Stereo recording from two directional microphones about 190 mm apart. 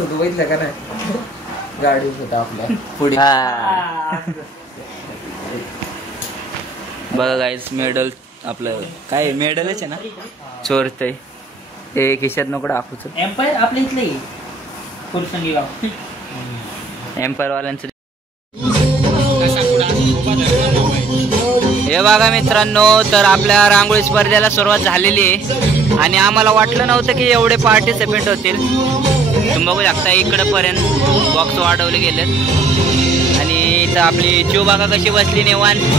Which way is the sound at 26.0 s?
5° right (ahead or behind).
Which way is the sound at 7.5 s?
15° right (ahead or behind).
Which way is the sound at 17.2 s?
10° left (ahead or behind).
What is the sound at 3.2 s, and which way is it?
A man's voice, 20° left (ahead or behind).